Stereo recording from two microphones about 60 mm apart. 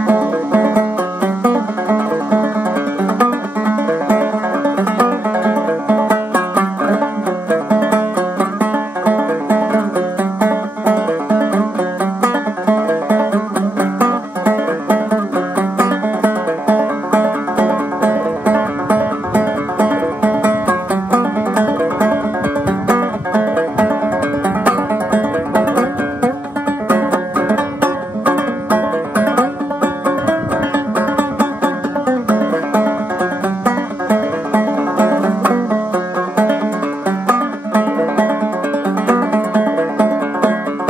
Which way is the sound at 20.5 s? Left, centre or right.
Right.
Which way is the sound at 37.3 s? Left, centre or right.
Right.